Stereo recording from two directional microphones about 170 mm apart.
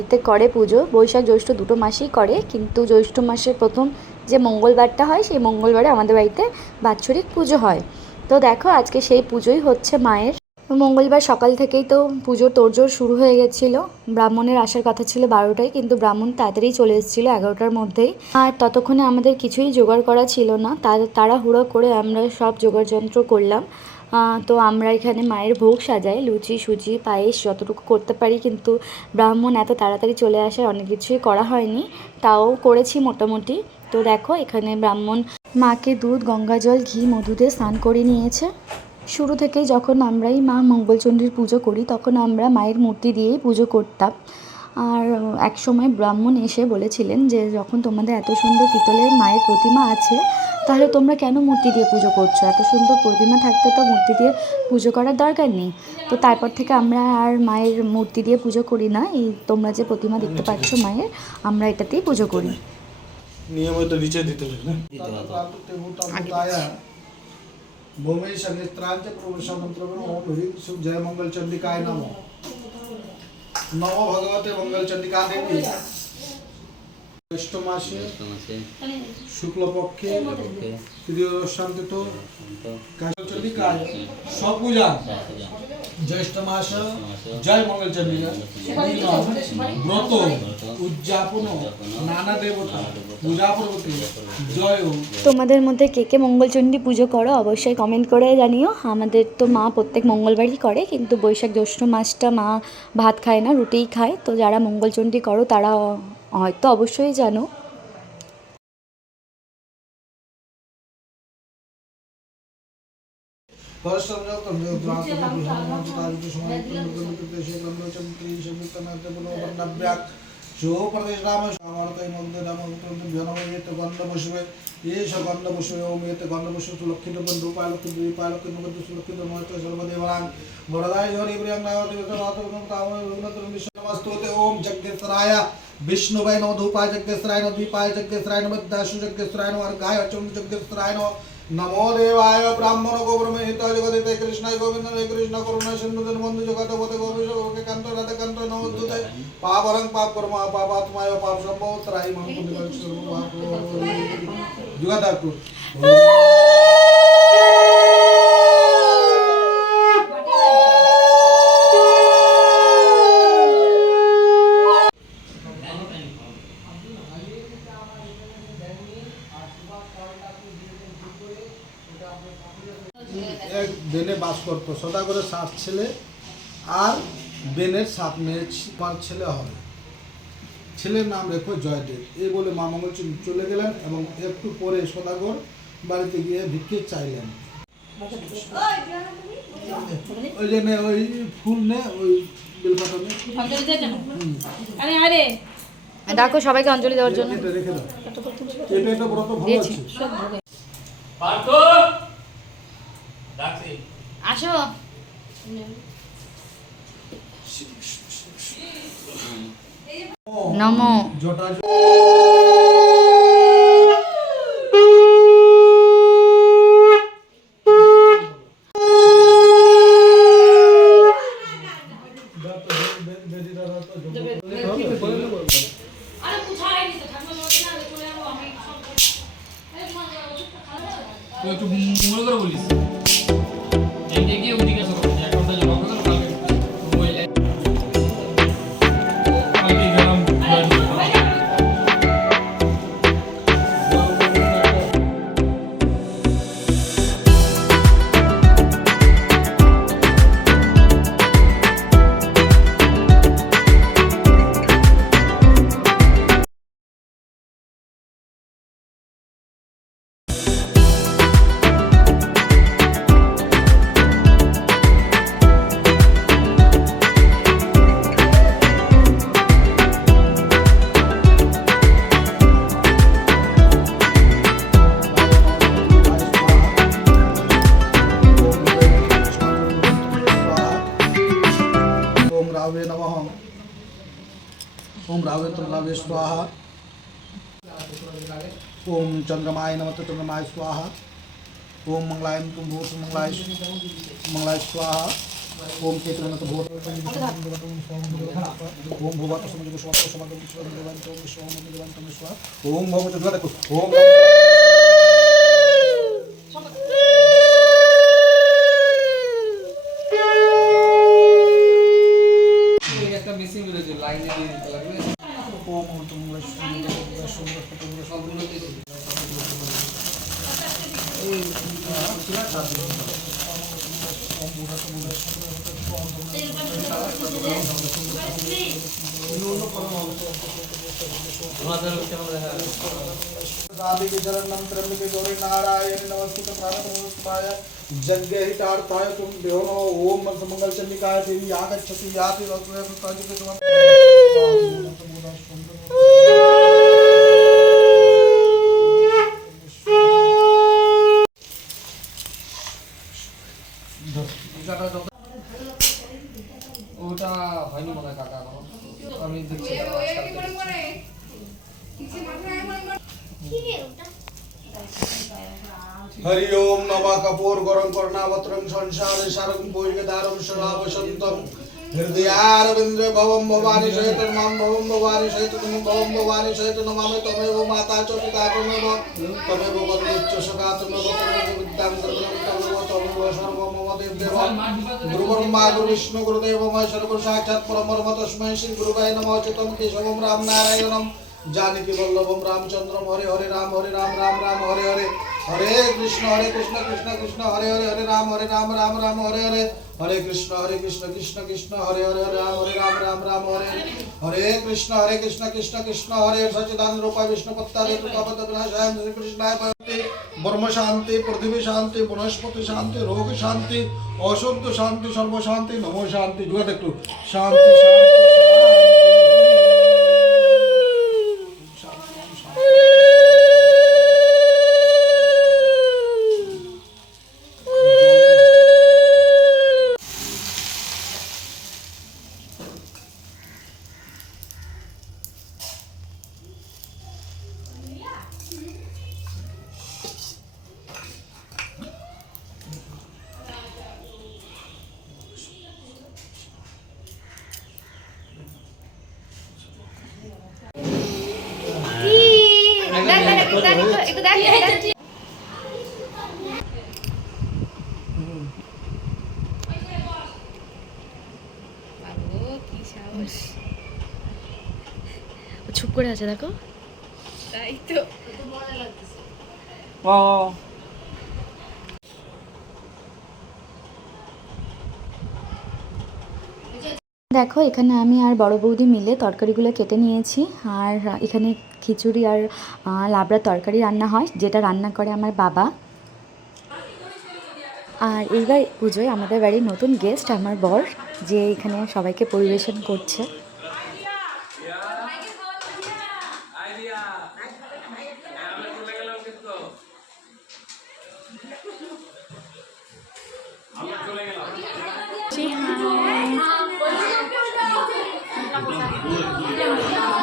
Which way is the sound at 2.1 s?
5° left (ahead or behind).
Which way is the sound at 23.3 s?
15° right (ahead or behind).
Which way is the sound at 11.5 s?
15° right (ahead or behind).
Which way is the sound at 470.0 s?
20° right (ahead or behind).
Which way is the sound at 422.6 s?
30° left (ahead or behind).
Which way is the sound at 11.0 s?
10° right (ahead or behind).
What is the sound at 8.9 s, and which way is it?
A woman's voice, 10° right (ahead or behind).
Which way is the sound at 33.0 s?
5° right (ahead or behind).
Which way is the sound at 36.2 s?
15° right (ahead or behind).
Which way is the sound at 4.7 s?
15° right (ahead or behind).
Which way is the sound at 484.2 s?
10° right (ahead or behind).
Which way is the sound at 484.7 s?
10° left (ahead or behind).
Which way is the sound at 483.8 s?
10° left (ahead or behind).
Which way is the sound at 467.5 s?
70° left (ahead or behind).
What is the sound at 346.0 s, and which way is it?
Telephone bell ringing, 25° left (ahead or behind).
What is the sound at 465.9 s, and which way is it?
Speech, 5° left (ahead or behind).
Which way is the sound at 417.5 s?
45° left (ahead or behind).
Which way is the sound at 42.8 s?
10° right (ahead or behind).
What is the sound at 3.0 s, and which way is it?
A woman's voice, 15° right (ahead or behind).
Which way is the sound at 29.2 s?
5° right (ahead or behind).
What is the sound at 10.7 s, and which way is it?
Speech, centre (ahead or behind).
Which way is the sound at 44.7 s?
20° left (ahead or behind).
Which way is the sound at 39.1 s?
20° left (ahead or behind).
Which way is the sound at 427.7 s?
35° left (ahead or behind).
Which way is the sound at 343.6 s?
20° left (ahead or behind).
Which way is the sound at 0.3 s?
15° right (ahead or behind).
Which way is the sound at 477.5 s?
20° right (ahead or behind).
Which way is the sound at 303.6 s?
15° left (ahead or behind).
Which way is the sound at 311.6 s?
60° right (ahead or behind).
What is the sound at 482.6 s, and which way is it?
Speech, 15° left (ahead or behind).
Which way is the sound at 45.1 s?
15° left (ahead or behind).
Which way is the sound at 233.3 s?
Centre (ahead or behind).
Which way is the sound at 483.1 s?
5° right (ahead or behind).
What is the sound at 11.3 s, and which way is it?
Speech, 10° left (ahead or behind).